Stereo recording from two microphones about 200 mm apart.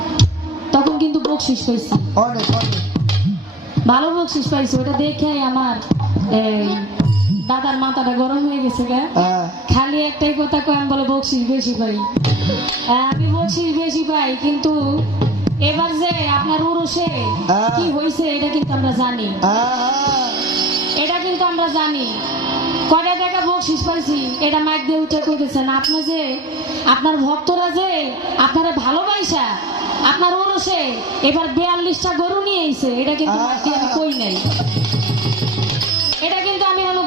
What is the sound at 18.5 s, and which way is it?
A woman's voice, 20° right (ahead or behind).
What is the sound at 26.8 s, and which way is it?
A woman's voice, 20° right (ahead or behind).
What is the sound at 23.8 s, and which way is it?
A woman's voice, 20° right (ahead or behind).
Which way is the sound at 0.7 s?
25° right (ahead or behind).